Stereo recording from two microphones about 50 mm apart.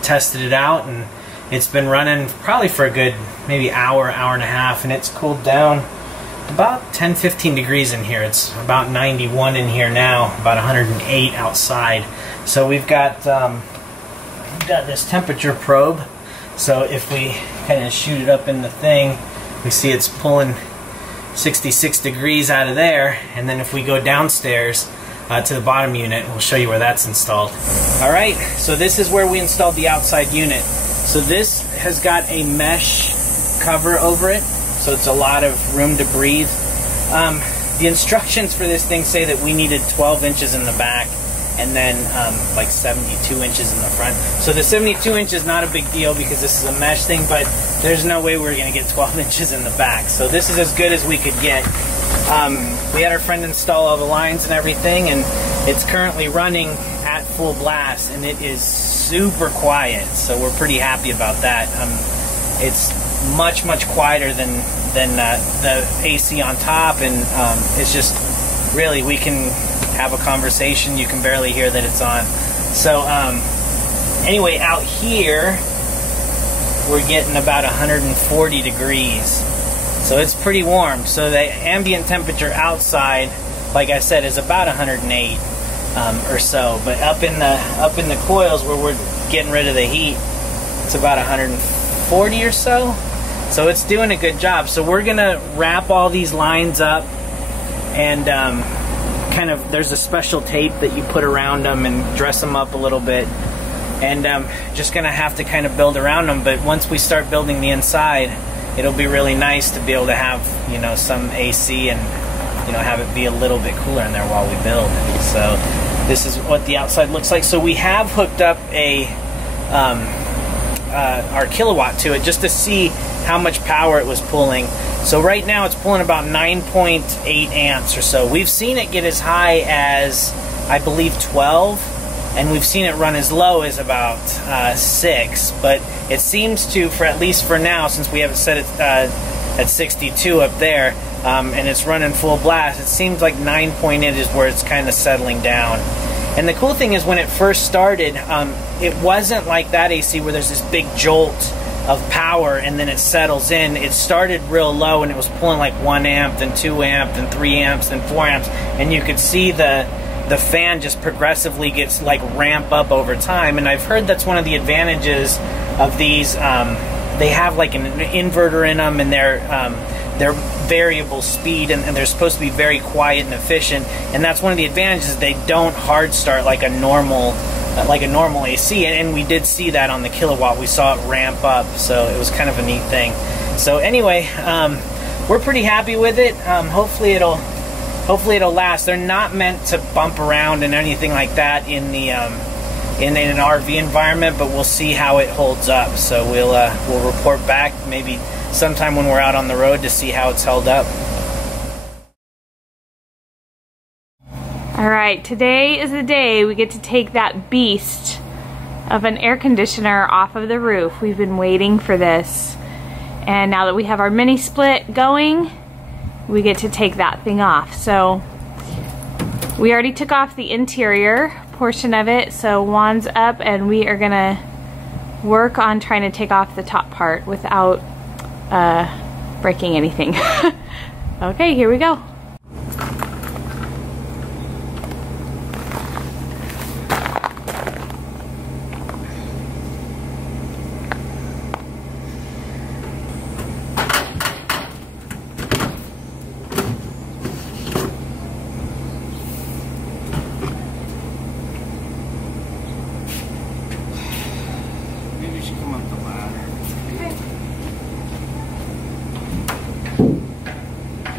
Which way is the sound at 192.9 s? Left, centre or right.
Left.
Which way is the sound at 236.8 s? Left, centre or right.
Centre.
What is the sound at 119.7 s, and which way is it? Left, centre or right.
Speech, centre.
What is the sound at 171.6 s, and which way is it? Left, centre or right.
Speech, centre.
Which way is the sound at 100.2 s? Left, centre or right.
Left.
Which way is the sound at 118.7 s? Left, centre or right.
Centre.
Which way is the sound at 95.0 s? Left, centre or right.
Centre.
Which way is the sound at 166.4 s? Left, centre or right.
Centre.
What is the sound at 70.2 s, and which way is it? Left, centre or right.
Speech, left.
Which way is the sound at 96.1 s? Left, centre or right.
Left.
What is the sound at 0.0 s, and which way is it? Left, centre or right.
Speech, centre.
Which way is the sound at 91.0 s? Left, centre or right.
Centre.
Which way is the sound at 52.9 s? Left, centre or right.
Left.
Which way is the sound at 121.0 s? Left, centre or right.
Centre.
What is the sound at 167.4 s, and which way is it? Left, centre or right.
Speech, centre.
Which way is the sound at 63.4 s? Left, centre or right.
Centre.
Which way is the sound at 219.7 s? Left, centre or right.
Centre.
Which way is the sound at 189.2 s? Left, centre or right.
Centre.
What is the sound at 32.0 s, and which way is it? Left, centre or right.
Speech, left.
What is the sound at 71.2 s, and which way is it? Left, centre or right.
Speech, left.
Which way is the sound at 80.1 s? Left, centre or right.
Centre.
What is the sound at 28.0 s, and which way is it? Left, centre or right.
Speech, left.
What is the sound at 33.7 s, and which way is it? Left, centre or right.
Speech, left.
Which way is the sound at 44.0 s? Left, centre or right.
Centre.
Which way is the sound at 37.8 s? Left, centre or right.
Centre.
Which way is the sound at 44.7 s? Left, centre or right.
Left.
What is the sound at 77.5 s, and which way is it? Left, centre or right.
Speech, centre.